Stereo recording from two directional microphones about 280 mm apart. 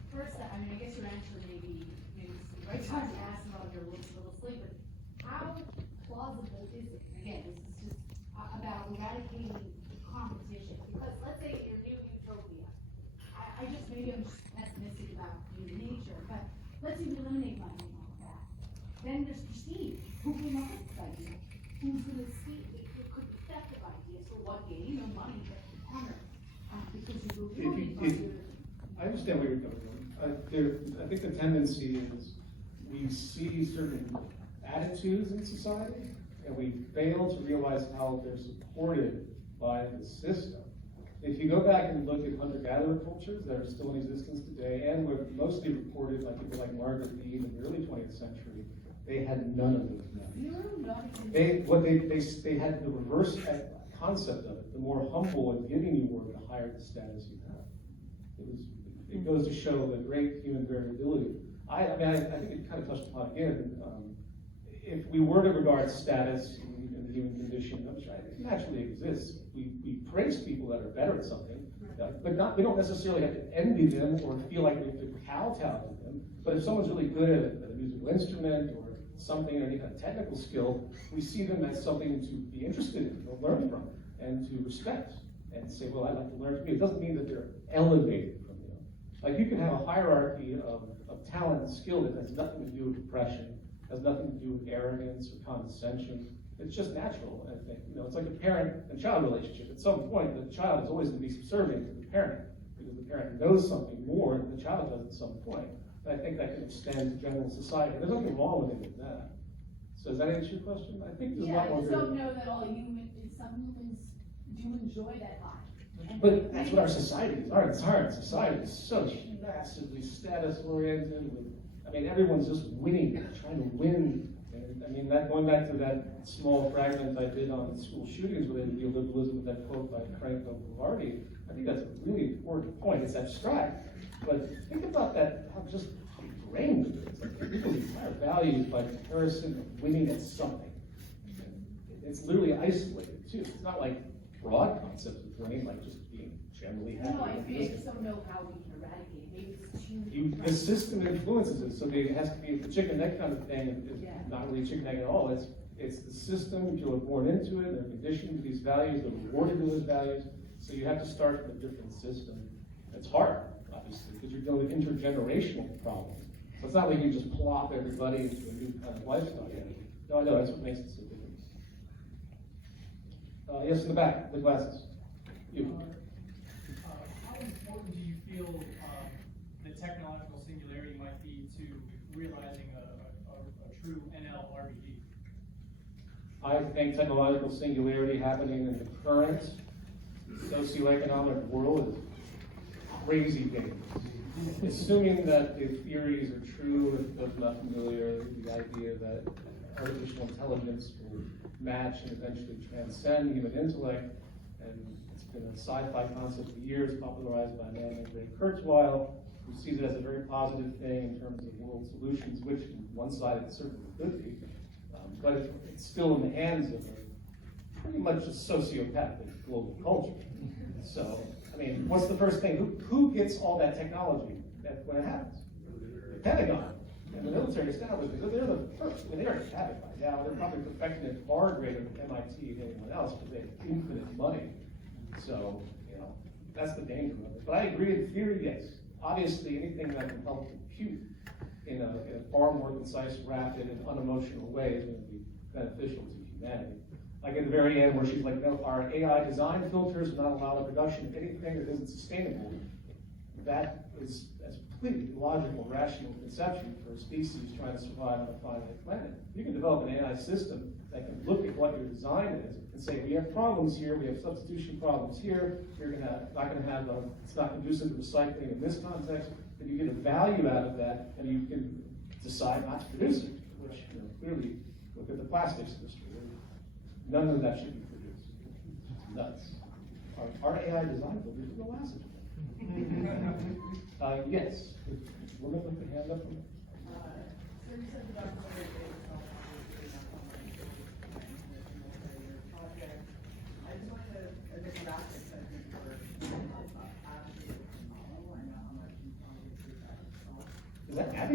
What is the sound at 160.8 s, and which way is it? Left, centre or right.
A man's voice, left.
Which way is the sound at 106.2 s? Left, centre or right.
Left.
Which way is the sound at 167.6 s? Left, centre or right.
Left.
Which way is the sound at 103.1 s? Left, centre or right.
Left.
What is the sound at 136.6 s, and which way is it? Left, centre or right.
A man's voice, left.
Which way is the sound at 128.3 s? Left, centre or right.
Left.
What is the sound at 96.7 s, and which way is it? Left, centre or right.
A man's voice, left.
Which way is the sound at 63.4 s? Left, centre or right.
Left.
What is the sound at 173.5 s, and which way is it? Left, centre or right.
A man's voice, left.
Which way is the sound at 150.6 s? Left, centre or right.
Left.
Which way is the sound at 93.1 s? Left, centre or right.
Left.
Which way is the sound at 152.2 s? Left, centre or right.
Left.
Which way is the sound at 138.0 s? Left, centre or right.
Left.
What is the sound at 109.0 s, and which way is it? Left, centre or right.
A man's voice, left.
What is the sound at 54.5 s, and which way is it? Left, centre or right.
A man's voice, left.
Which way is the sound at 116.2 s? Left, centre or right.
Left.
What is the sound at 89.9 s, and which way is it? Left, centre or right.
A man's voice, left.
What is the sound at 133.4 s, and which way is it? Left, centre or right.
A man's voice, left.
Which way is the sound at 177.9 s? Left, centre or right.
Left.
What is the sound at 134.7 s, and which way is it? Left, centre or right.
A man's voice, left.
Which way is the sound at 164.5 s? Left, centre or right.
Left.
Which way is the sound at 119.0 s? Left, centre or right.
Left.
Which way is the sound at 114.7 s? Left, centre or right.
Left.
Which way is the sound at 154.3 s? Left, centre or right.
Left.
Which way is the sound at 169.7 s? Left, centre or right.
Left.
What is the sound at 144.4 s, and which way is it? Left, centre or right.
A man's voice, left.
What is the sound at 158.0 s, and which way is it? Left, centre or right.
A man's voice, left.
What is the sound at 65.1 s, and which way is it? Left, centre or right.
A man's voice, left.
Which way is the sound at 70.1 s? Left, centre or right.
Left.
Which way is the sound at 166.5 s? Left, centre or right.
Left.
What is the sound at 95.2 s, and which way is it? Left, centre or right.
A man's voice, left.